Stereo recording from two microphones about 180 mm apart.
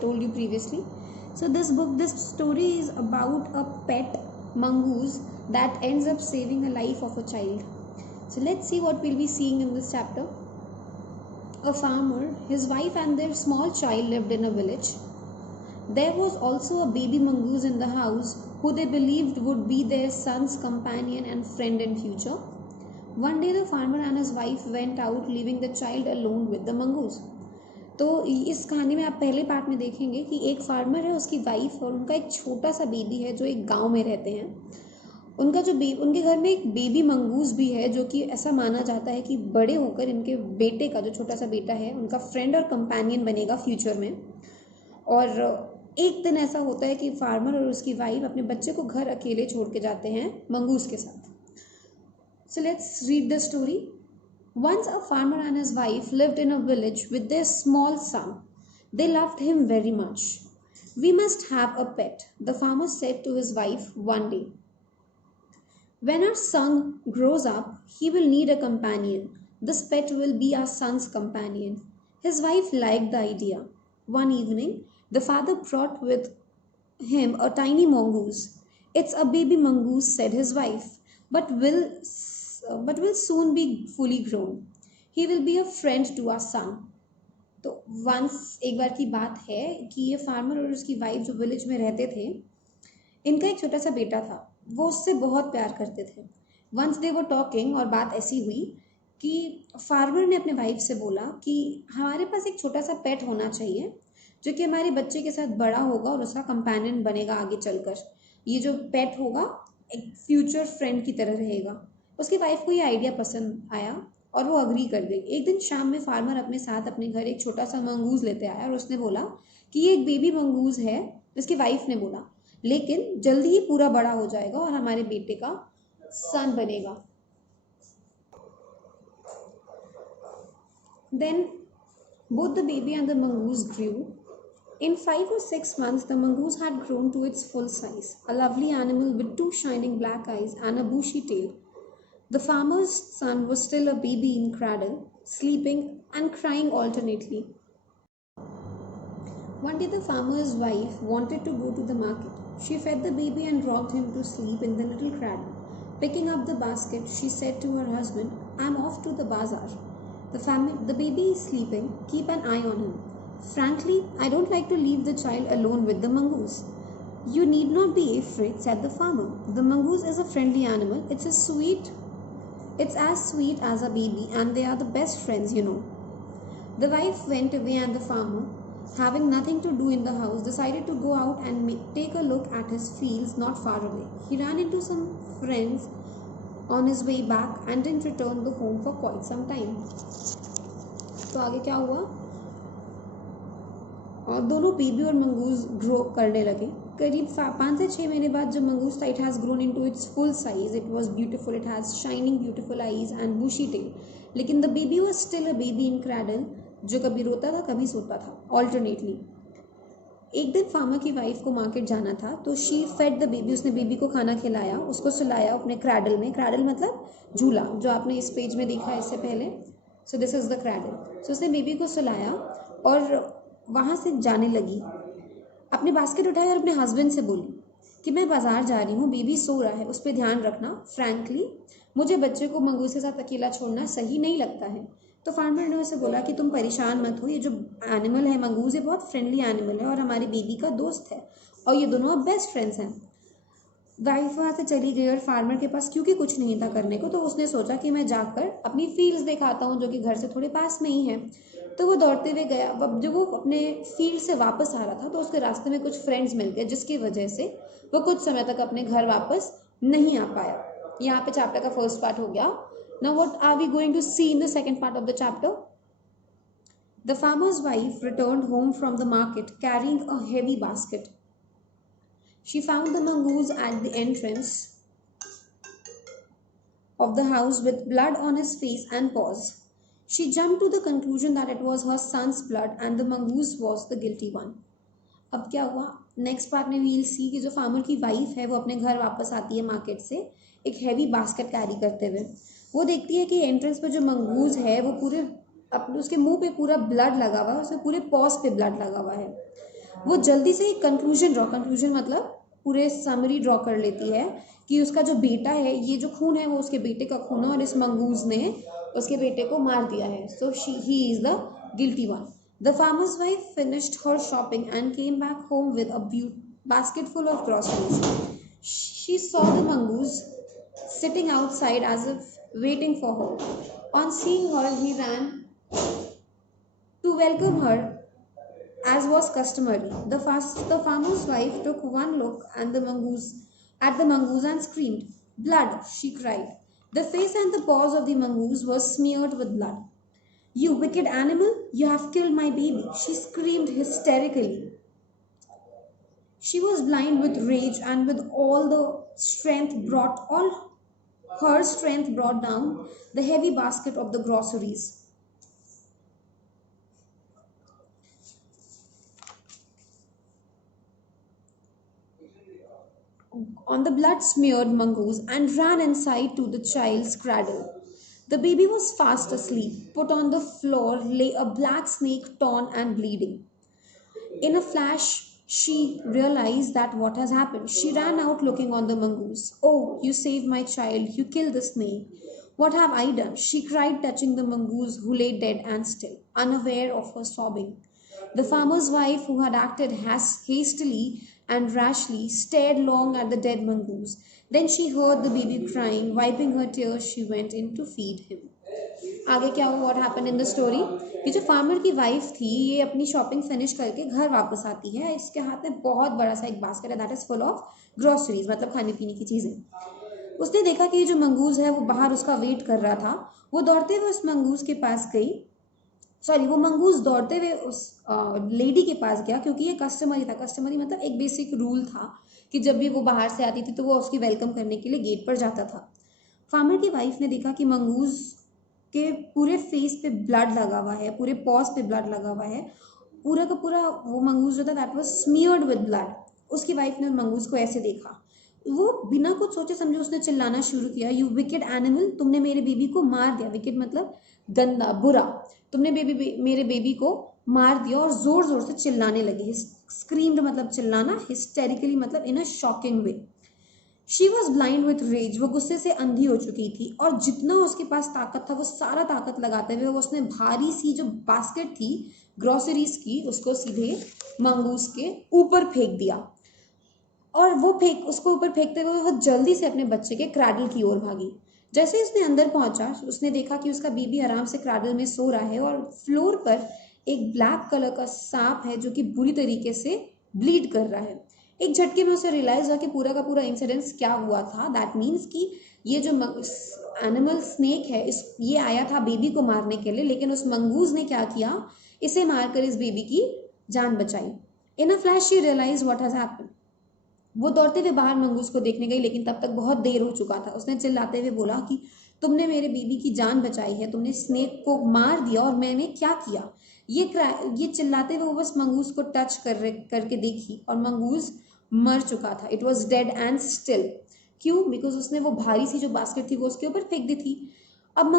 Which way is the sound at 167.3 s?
70° left (ahead or behind).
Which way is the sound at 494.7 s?
60° left (ahead or behind).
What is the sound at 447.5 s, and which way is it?
A woman's voice, 55° left (ahead or behind).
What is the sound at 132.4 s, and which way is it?
A woman's voice, 55° left (ahead or behind).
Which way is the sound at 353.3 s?
65° left (ahead or behind).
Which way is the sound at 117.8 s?
55° left (ahead or behind).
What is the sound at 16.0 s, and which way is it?
A woman's voice, 55° left (ahead or behind).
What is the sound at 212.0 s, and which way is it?
A woman's voice, 55° left (ahead or behind).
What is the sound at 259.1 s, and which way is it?
A woman's voice, 55° left (ahead or behind).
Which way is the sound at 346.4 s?
65° left (ahead or behind).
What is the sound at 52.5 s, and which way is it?
A woman's voice, 55° left (ahead or behind).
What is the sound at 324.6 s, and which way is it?
A woman's voice, 45° left (ahead or behind).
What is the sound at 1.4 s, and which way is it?
A woman's voice, 75° left (ahead or behind).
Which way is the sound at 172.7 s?
65° left (ahead or behind).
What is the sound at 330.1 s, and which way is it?
A woman's voice, 65° left (ahead or behind).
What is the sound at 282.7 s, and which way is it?
A woman's voice, 60° left (ahead or behind).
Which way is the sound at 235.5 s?
65° left (ahead or behind).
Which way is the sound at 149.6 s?
55° left (ahead or behind).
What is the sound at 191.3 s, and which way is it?
A woman's voice, 60° left (ahead or behind).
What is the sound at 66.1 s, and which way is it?
A woman's voice, 55° left (ahead or behind).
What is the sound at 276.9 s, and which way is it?
A woman's voice, 60° left (ahead or behind).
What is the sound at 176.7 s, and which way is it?
A woman's voice, 60° left (ahead or behind).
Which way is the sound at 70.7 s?
55° left (ahead or behind).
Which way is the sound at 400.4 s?
55° left (ahead or behind).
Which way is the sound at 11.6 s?
55° left (ahead or behind).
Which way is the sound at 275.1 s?
60° right (ahead or behind).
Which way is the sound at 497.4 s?
60° left (ahead or behind).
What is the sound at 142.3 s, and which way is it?
A woman's voice, 65° left (ahead or behind).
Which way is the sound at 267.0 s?
60° left (ahead or behind).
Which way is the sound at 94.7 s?
60° left (ahead or behind).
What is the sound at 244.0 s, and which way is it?
A woman's voice, 60° left (ahead or behind).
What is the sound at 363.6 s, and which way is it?
A woman's voice, 60° left (ahead or behind).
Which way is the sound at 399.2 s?
55° left (ahead or behind).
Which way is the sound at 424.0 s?
60° left (ahead or behind).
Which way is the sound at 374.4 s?
60° left (ahead or behind).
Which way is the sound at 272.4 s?
60° left (ahead or behind).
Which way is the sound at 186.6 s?
65° left (ahead or behind).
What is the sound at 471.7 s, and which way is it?
A woman's voice, 60° left (ahead or behind).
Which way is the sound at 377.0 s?
60° left (ahead or behind).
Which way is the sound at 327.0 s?
60° left (ahead or behind).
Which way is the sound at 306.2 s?
55° left (ahead or behind).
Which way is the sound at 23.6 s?
55° left (ahead or behind).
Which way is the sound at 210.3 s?
60° left (ahead or behind).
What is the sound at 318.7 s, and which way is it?
A woman's voice, 55° left (ahead or behind).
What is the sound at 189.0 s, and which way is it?
A woman's voice, 60° left (ahead or behind).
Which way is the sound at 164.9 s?
65° left (ahead or behind).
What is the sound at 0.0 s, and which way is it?
A woman's voice, 50° left (ahead or behind).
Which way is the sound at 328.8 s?
60° left (ahead or behind).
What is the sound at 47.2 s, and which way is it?
A woman's voice, 55° left (ahead or behind).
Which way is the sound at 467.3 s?
55° left (ahead or behind).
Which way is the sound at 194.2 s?
55° left (ahead or behind).